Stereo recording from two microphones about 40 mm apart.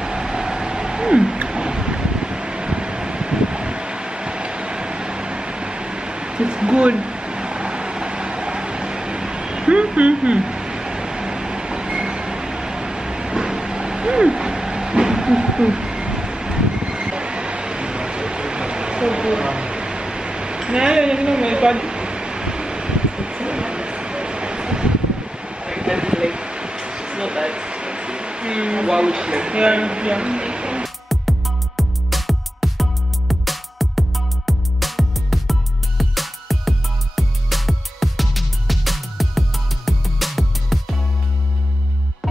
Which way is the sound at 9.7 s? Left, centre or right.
Right.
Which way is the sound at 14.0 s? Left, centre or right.
Right.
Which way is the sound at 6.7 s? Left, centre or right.
Right.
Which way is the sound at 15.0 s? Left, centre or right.
Centre.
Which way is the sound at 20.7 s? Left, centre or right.
Right.